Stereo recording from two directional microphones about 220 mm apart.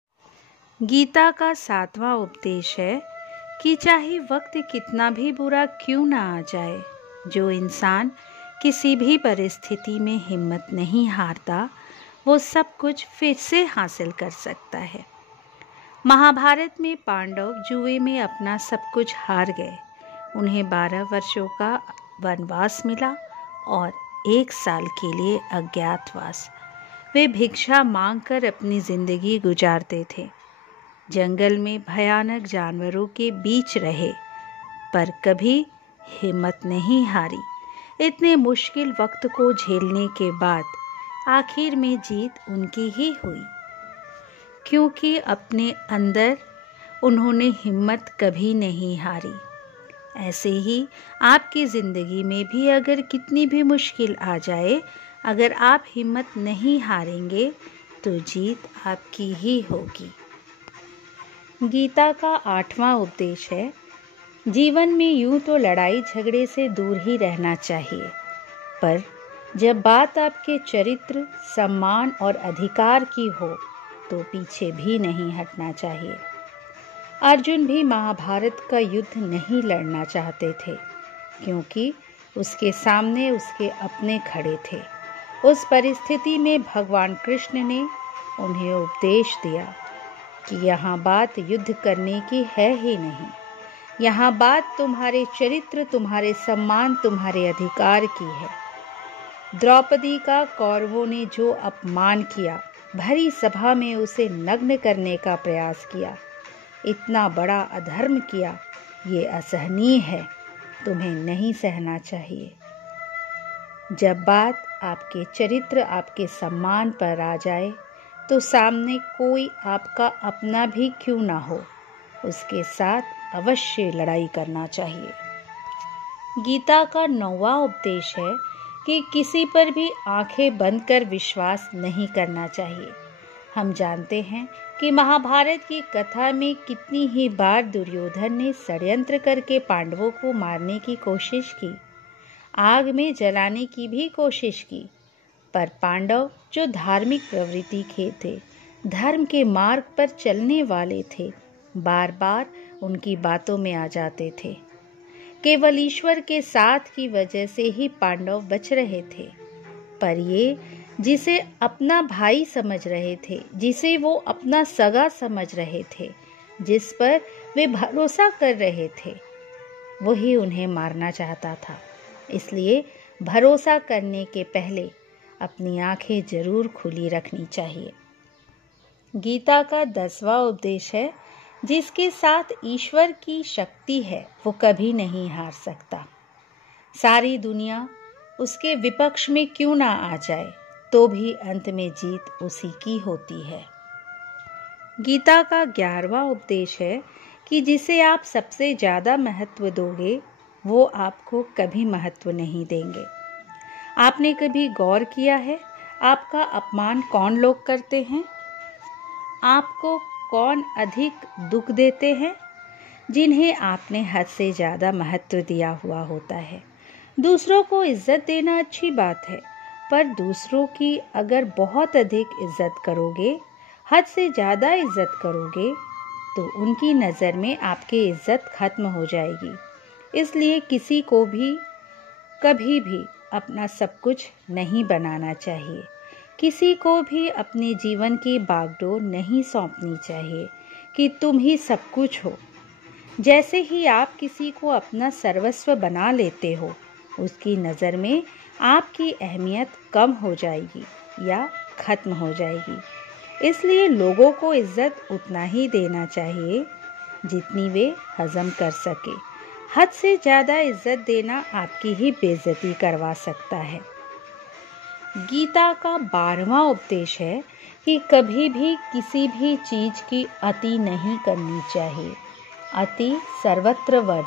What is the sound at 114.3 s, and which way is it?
A woman's voice, 40° left (ahead or behind).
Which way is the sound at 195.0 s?
40° left (ahead or behind).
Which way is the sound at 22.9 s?
50° left (ahead or behind).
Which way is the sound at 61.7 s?
30° left (ahead or behind).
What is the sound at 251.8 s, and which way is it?
A woman's voice, 35° left (ahead or behind).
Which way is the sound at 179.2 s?
25° left (ahead or behind).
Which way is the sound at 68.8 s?
35° left (ahead or behind).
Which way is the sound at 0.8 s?
50° left (ahead or behind).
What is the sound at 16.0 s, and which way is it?
A woman's voice, 50° left (ahead or behind).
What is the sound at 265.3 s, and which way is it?
Speech, 25° left (ahead or behind).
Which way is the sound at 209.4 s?
40° left (ahead or behind).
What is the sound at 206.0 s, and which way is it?
Speech, 35° left (ahead or behind).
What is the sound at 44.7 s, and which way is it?
Speech, 50° left (ahead or behind).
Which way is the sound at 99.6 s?
35° left (ahead or behind).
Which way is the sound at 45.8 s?
50° left (ahead or behind).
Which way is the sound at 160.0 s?
40° left (ahead or behind).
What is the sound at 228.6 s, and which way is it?
Speech, 35° left (ahead or behind).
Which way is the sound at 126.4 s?
30° left (ahead or behind).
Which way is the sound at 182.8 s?
25° left (ahead or behind).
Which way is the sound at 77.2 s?
30° left (ahead or behind).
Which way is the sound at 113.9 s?
40° left (ahead or behind).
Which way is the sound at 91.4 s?
35° left (ahead or behind).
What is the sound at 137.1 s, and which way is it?
Speech, 30° left (ahead or behind).